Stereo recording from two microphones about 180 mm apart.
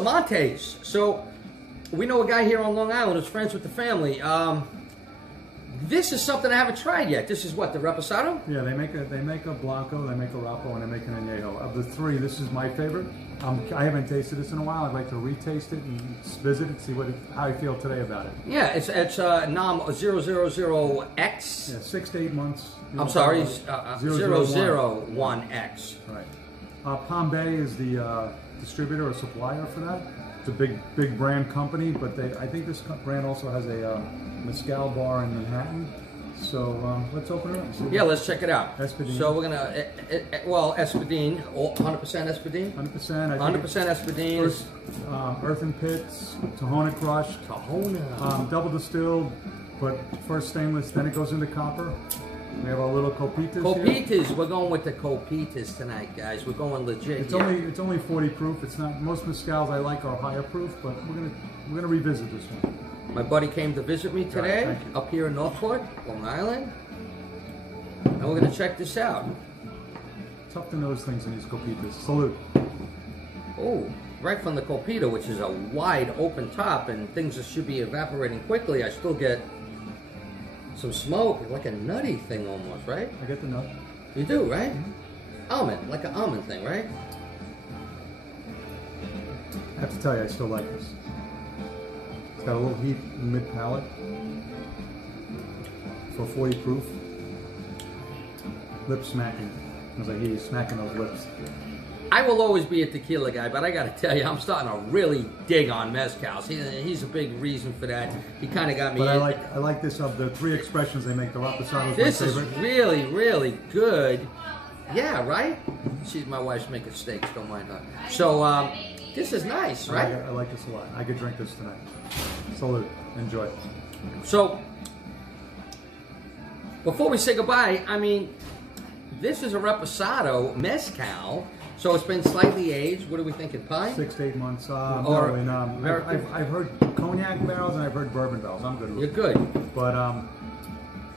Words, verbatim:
Montes. So we know a guy here on Long Island who's friends with the family. Um, this is something I haven't tried yet. This is what, the Reposado? Yeah, they make a they make a Blanco, they make a Rapo, and they make an Añejo. Of the three, this is my favorite. Um, I haven't tasted this in a while. I'd like to retaste it and visit it, see what it, how I feel today about it. Yeah, it's it's uh, N A M zero zero zero X. Yeah, six to eight months. I'm sorry, uh, zero zero one X. Right. Uh, Palm Bay is the uh, distributor or supplier for that. It's a big big brand company, but they I think this brand also has a uh, Mezcal bar in Manhattan. So um, let's open it up. And see yeah, let's check it out. Espadín. So we're gonna, it, it, it, well, Espadín, one hundred percent Espadín. one hundred percent. one hundred percent Espadín. First, um, Earthen Pits, Tahona Crush. Tahona. Um, double distilled, but first stainless, then it goes into copper. We have our little Copitas. Copitas. Here. We're going with the Copitas tonight, guys. We're going legit. It's here. only it's only forty proof. It's not most mezcals I like are higher proof, but we're gonna we're gonna revisit this one. My buddy came to visit me today right, up here in Northport, Long Island, and we're going to check this out. Tough to nose things in these Copitas. Salute. Oh, right from the Copita, which is a wide open top, and things that should be evaporating quickly, I still get some smoke, like a nutty thing almost, right? I get the nut. You do, right? Mm-hmm. Almond, like an almond thing, right? I have to tell you, I still like this. It's got a little heat in mid palate for forty proof. Lip smacking. As I hear you smacking those lips. I will always be a tequila guy, but I got to tell you, I'm starting to really dig on mezcals. He, he's a big reason for that. He kind of got me. But I in. like I like this of the three expressions they make. The Reposado is my favorite. This is really really good. Yeah, right. She's my wife's making steaks. Don't mind her. So. Um, This is nice, right? I, I like this a lot. I could drink this tonight. Salute. Enjoy. So, before we say goodbye, I mean, this is a Reposado Mezcal, so it's been slightly aged. What are we thinking, pie? Six to eight months. Uh, or no, in, um, I've, I've, I've heard cognac barrels and I've heard bourbon barrels. I'm good with it. You're good. But um,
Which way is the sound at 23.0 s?
Centre (ahead or behind).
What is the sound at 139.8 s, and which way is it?
Speech, 20° left (ahead or behind).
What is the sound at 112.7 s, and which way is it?
Speech, centre (ahead or behind).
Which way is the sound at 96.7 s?
15° left (ahead or behind).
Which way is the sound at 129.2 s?
Centre (ahead or behind).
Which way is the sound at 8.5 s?
20° left (ahead or behind).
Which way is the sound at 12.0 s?
15° left (ahead or behind).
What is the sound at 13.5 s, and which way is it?
Speech, 25° left (ahead or behind).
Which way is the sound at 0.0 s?
5° left (ahead or behind).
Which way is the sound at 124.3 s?
Centre (ahead or behind).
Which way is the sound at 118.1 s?
Centre (ahead or behind).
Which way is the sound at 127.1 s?
Centre (ahead or behind).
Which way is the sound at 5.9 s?
Centre (ahead or behind).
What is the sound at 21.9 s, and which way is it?
Speech, 20° left (ahead or behind).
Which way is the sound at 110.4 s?
20° left (ahead or behind).